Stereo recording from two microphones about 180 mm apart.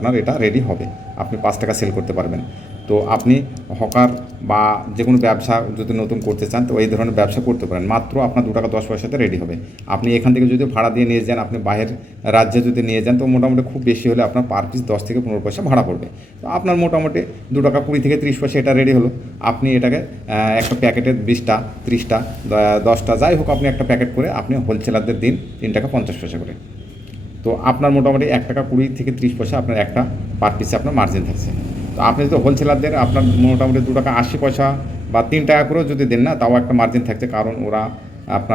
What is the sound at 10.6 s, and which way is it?
A man's voice, 5° right (ahead or behind).